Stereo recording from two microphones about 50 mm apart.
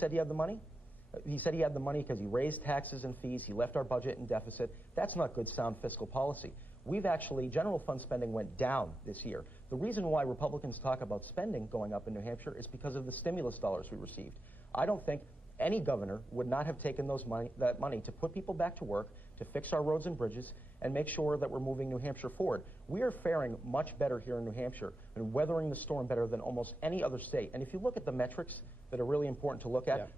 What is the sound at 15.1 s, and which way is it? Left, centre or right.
A man's voice, left.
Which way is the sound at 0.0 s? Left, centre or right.
Left.